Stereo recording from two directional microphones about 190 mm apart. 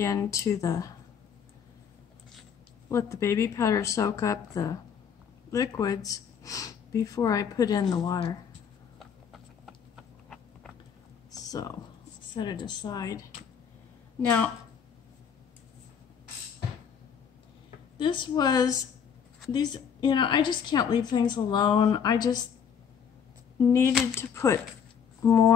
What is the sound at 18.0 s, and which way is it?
A woman's voice, 25° left (ahead or behind).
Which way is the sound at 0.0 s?
15° left (ahead or behind).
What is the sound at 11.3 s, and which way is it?
Computer keyboard, 20° left (ahead or behind).